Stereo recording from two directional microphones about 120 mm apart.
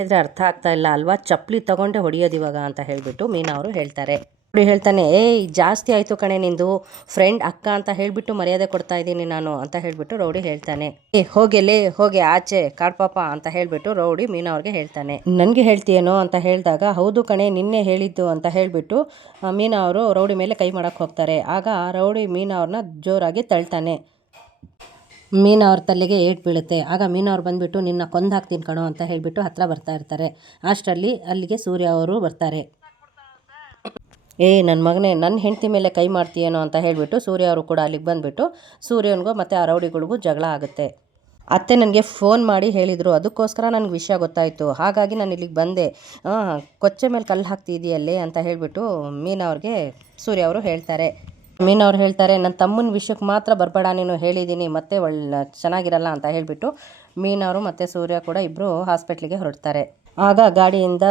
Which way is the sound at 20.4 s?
50° right (ahead or behind).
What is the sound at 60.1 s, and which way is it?
Speech, 50° right (ahead or behind).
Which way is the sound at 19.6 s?
55° right (ahead or behind).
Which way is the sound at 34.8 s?
50° right (ahead or behind).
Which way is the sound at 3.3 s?
45° right (ahead or behind).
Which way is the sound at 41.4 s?
50° right (ahead or behind).